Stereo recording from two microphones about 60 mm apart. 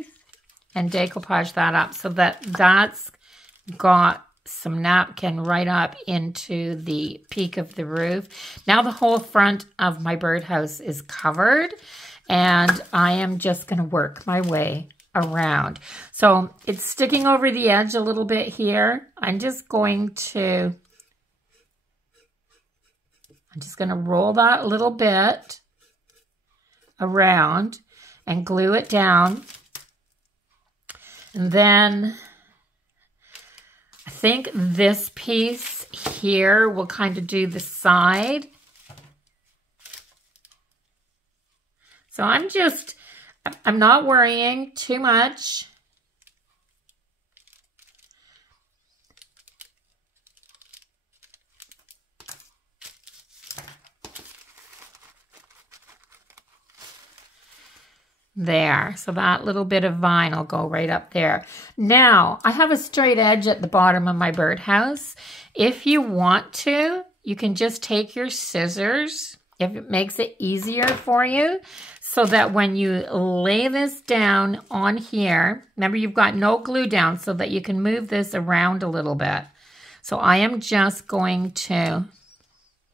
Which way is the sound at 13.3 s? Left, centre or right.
Left.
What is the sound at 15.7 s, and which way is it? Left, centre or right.
Speech, centre.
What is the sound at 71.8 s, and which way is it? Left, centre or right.
Speech, centre.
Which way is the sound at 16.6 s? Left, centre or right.
Right.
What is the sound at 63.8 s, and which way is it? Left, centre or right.
A woman's voice, left.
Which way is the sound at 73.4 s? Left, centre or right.
Centre.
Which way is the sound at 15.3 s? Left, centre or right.
Centre.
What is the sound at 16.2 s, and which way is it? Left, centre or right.
A woman's voice, right.